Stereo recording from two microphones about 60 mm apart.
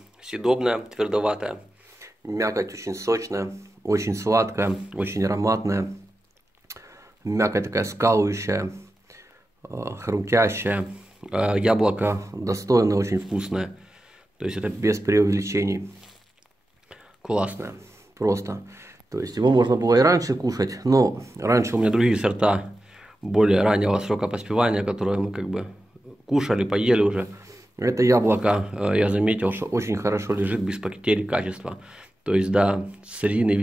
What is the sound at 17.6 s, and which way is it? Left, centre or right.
Speech, right.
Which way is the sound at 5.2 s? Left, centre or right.
Right.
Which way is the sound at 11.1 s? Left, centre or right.
Centre.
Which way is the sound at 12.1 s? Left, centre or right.
Right.